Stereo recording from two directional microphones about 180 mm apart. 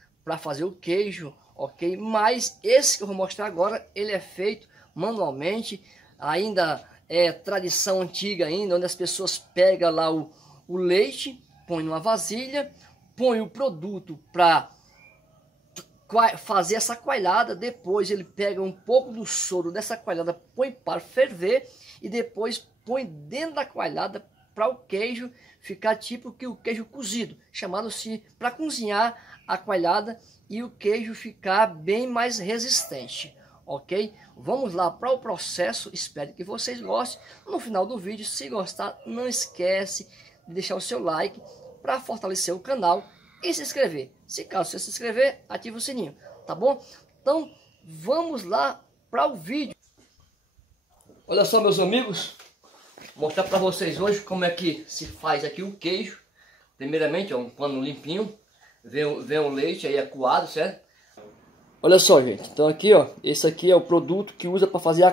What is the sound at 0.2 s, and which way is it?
Speech, 5° left (ahead or behind).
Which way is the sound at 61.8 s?
25° left (ahead or behind).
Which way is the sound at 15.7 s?
5° left (ahead or behind).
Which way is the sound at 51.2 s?
60° left (ahead or behind).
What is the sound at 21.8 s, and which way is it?
Speech, centre (ahead or behind).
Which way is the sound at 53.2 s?
5° left (ahead or behind).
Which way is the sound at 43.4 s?
Centre (ahead or behind).